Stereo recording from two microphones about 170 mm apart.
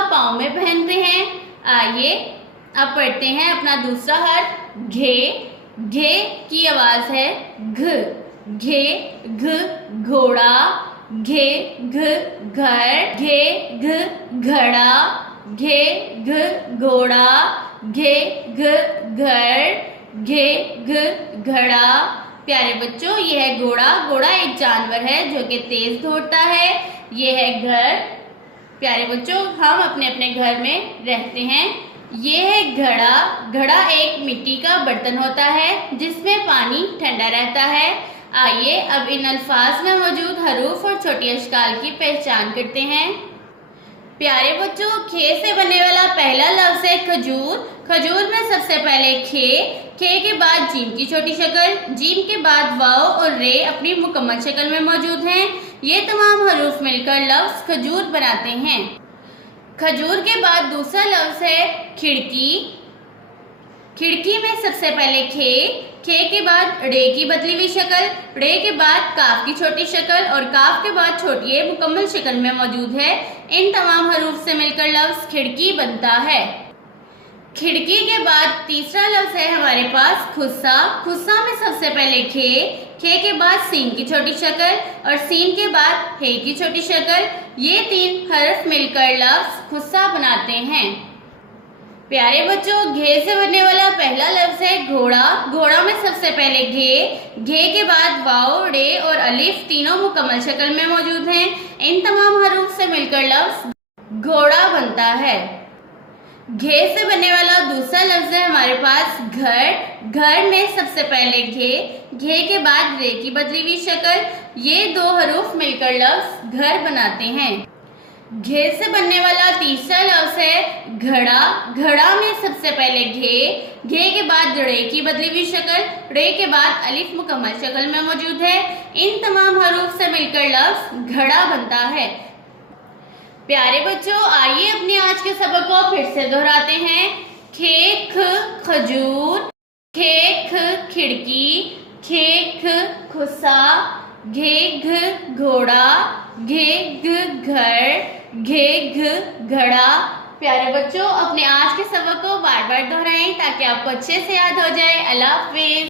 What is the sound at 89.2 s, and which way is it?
A woman's voice, 60° right (ahead or behind).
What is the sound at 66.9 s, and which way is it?
A woman's voice, 65° right (ahead or behind).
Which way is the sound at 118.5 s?
55° right (ahead or behind).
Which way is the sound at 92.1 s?
60° right (ahead or behind).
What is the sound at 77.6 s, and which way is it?
A woman's voice, 60° right (ahead or behind).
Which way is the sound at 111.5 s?
65° right (ahead or behind).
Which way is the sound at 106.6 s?
60° right (ahead or behind).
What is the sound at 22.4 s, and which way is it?
A woman's voice, 55° right (ahead or behind).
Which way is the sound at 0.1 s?
55° right (ahead or behind).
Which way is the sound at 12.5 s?
55° right (ahead or behind).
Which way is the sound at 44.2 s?
60° right (ahead or behind).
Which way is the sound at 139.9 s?
55° right (ahead or behind).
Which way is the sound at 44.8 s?
60° right (ahead or behind).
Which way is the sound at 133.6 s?
55° right (ahead or behind).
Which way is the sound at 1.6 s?
55° right (ahead or behind).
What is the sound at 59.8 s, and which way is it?
A woman's voice, 60° right (ahead or behind).